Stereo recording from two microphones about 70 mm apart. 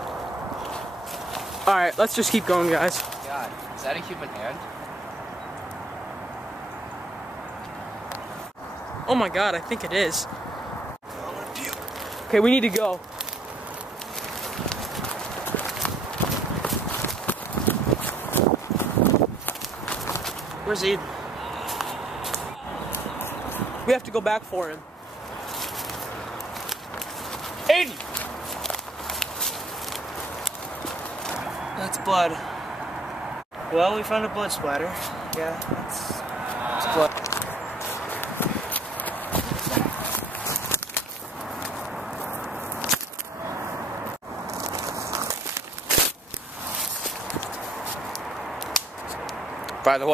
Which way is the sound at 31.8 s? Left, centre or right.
Centre.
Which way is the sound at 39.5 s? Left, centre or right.
Centre.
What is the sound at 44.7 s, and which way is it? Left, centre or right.
Walk, right.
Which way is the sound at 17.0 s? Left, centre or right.
Left.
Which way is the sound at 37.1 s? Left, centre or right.
Left.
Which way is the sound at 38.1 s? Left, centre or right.
Left.